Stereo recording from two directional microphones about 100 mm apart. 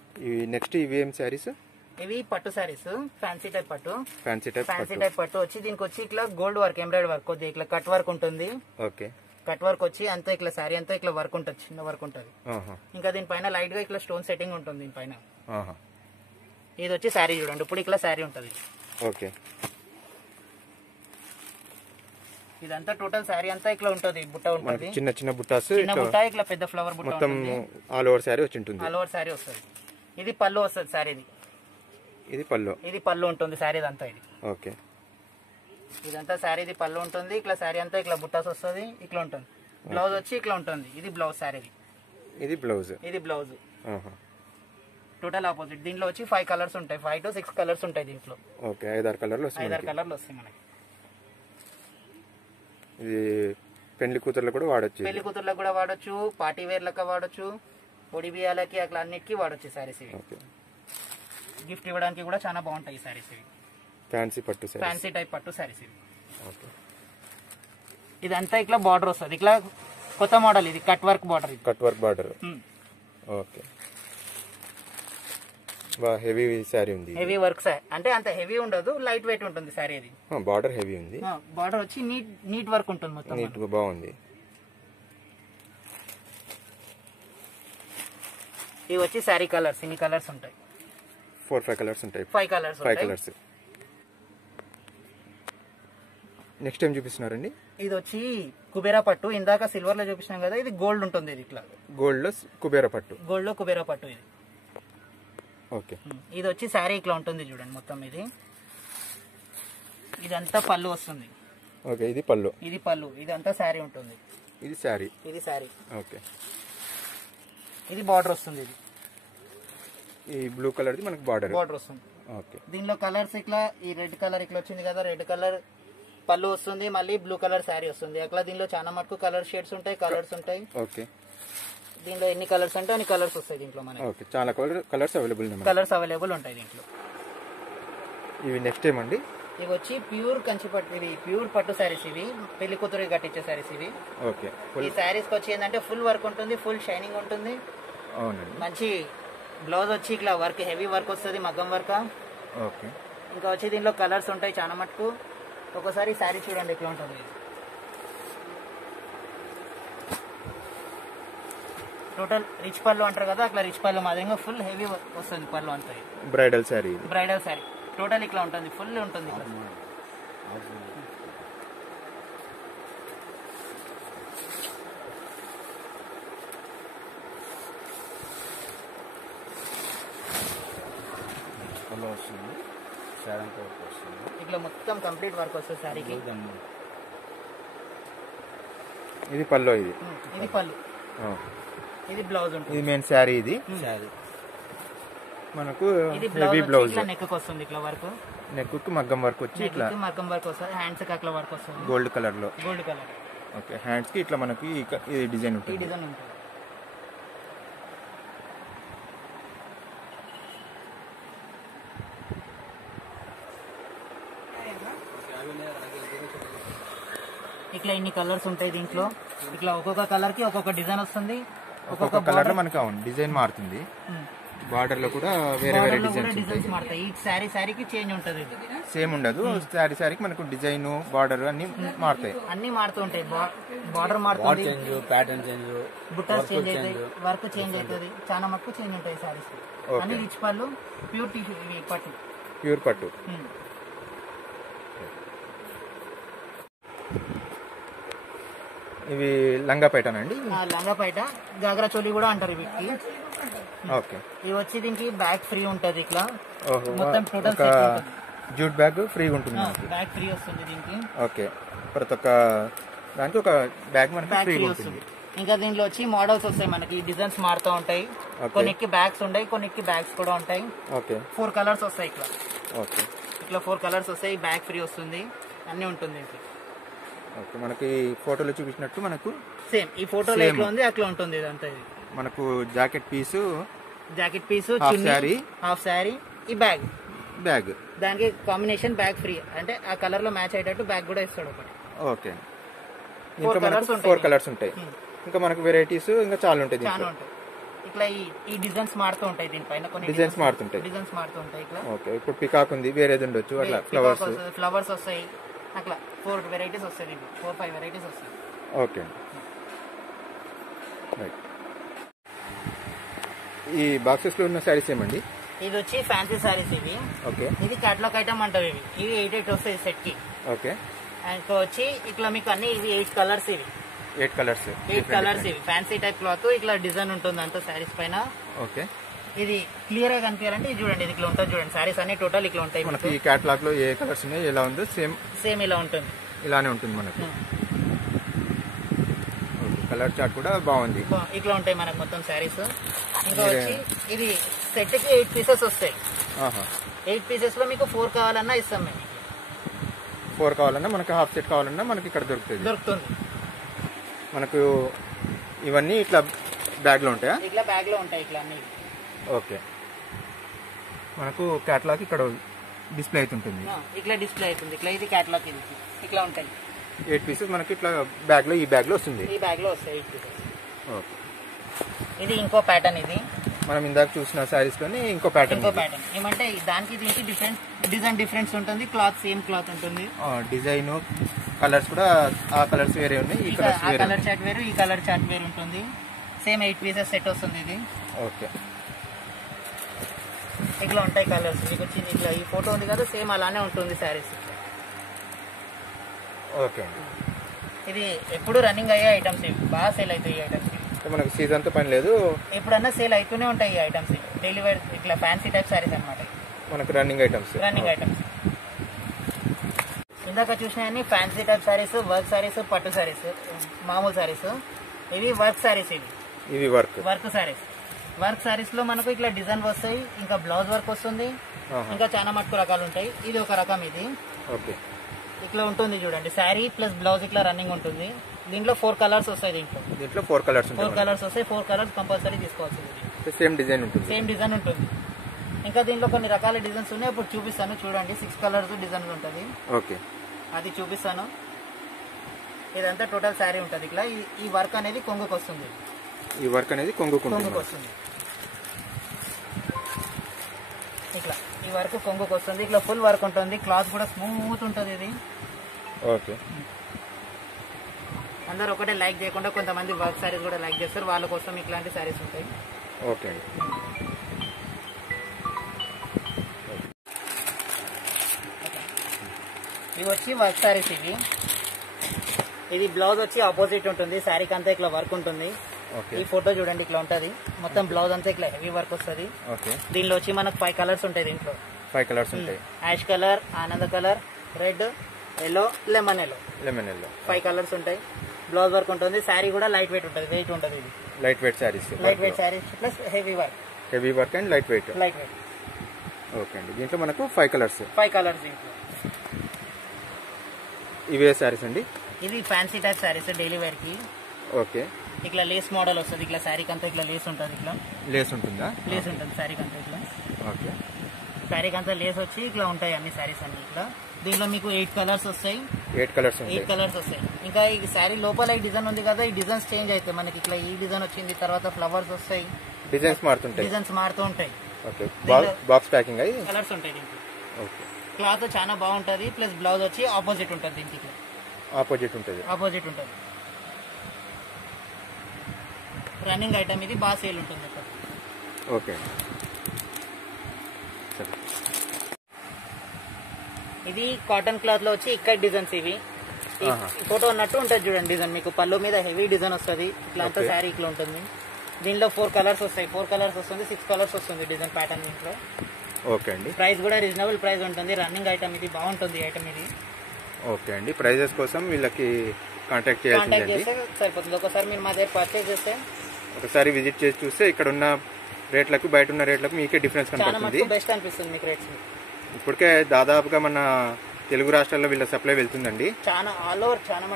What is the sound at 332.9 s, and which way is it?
Speech, 10° left (ahead or behind).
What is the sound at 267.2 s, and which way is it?
Speech, centre (ahead or behind).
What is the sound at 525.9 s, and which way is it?
Speech, 5° left (ahead or behind).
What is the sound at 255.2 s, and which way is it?
Speech, 35° left (ahead or behind).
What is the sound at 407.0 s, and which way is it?
Speech, 5° left (ahead or behind).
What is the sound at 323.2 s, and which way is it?
Speech, 25° left (ahead or behind).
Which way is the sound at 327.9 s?
Centre (ahead or behind).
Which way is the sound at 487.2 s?
20° left (ahead or behind).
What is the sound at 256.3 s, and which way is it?
Speech, 20° left (ahead or behind).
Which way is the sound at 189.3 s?
15° left (ahead or behind).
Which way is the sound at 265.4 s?
45° left (ahead or behind).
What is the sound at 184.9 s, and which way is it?
Speech, 30° left (ahead or behind).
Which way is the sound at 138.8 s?
5° left (ahead or behind).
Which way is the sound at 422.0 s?
65° left (ahead or behind).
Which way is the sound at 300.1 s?
10° left (ahead or behind).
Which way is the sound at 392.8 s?
20° left (ahead or behind).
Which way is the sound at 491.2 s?
10° left (ahead or behind).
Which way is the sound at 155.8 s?
35° left (ahead or behind).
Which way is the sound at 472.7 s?
35° left (ahead or behind).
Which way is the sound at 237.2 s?
35° left (ahead or behind).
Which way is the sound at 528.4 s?
90° left.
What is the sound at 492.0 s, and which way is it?
Speech, 35° left (ahead or behind).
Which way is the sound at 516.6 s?
55° left (ahead or behind).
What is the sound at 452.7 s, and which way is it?
Speech, 30° left (ahead or behind).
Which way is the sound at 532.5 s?
45° left (ahead or behind).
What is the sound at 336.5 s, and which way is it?
Speech, 15° left (ahead or behind).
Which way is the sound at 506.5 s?
60° left (ahead or behind).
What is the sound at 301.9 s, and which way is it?
Speech, 15° left (ahead or behind).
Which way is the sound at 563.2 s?
55° left (ahead or behind).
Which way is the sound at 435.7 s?
50° left (ahead or behind).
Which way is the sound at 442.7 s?
30° left (ahead or behind).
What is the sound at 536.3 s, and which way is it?
Speech, 90° left.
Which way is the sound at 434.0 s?
60° left (ahead or behind).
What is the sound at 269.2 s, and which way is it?
Speech, 15° left (ahead or behind).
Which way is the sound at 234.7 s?
60° right (ahead or behind).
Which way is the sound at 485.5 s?
30° left (ahead or behind).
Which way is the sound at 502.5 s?
25° left (ahead or behind).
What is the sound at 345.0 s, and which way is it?
Speech, 20° right (ahead or behind).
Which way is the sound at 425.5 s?
40° left (ahead or behind).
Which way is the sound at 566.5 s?
10° left (ahead or behind).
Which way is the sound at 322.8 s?
20° left (ahead or behind).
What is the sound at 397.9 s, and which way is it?
Speech, 5° left (ahead or behind).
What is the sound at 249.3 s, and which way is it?
Speech, 5° left (ahead or behind).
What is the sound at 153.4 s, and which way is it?
Speech, 20° left (ahead or behind).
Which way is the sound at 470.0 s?
25° left (ahead or behind).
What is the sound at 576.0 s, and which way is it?
Speech, 40° left (ahead or behind).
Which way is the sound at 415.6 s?
30° left (ahead or behind).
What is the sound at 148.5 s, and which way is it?
Speech, centre (ahead or behind).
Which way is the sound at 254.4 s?
25° left (ahead or behind).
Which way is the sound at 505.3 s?
90° left.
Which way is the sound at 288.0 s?
15° left (ahead or behind).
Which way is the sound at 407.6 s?
20° left (ahead or behind).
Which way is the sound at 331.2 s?
15° left (ahead or behind).